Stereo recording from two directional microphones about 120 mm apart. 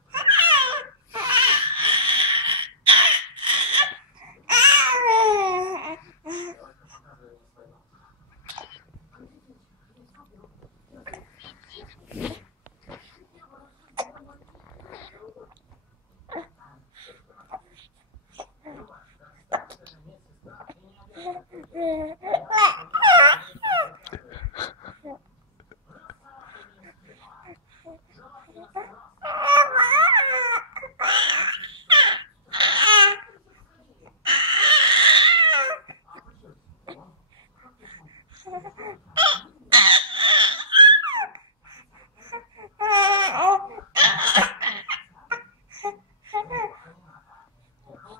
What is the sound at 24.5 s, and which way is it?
Gasp, 30° left (ahead or behind).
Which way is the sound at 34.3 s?
40° right (ahead or behind).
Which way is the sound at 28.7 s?
35° right (ahead or behind).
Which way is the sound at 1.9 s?
40° right (ahead or behind).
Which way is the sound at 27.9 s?
25° right (ahead or behind).